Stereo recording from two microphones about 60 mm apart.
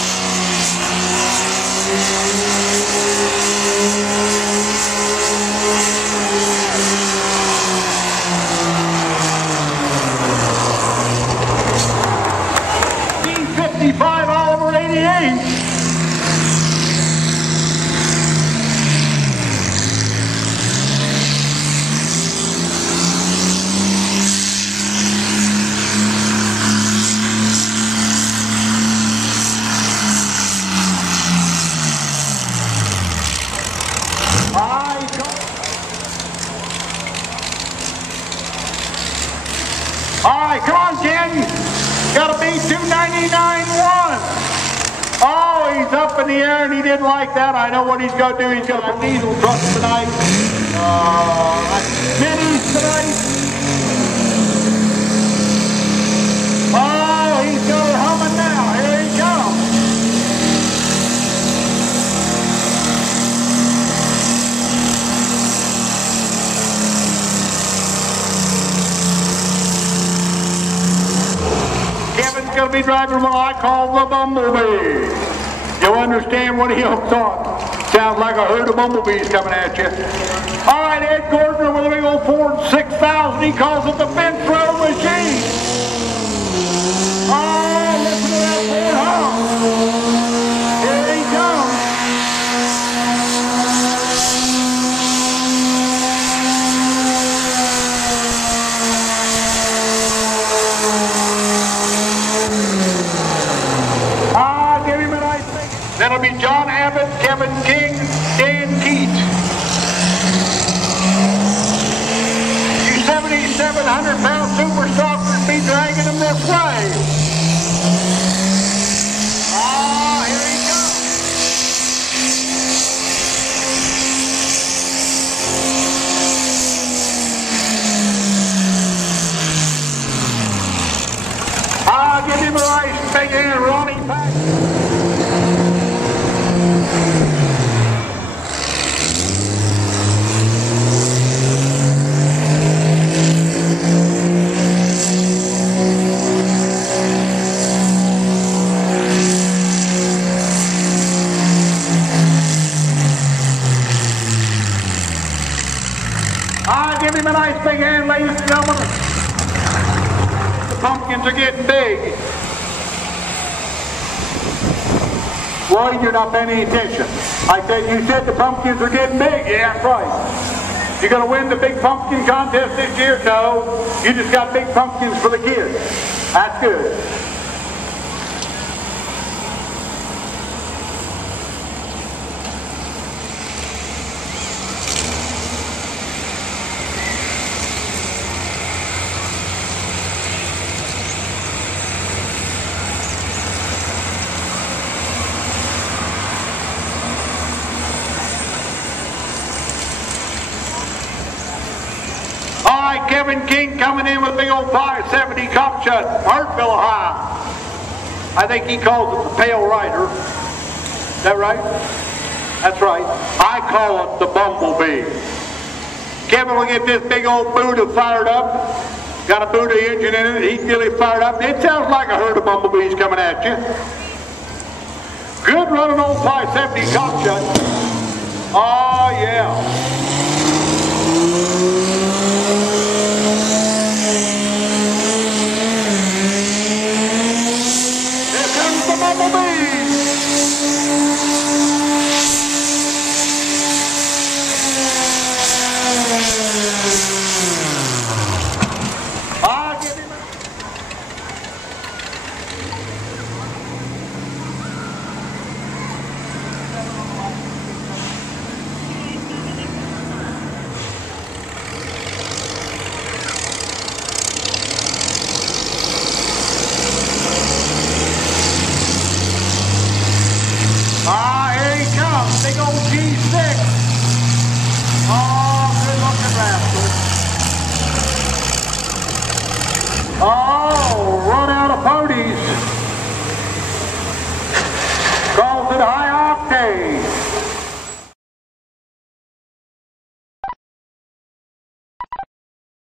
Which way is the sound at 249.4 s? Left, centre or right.
Right.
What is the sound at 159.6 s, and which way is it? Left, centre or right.
Vehicle, centre.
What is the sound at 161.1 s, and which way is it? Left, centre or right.
A man's voice, centre.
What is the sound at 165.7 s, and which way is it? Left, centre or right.
A man's voice, right.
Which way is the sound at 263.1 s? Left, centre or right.
Centre.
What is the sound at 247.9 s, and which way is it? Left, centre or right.
Vehicle, centre.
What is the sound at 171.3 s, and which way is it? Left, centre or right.
A man's voice, right.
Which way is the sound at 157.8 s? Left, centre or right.
Right.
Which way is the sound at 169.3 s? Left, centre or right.
Centre.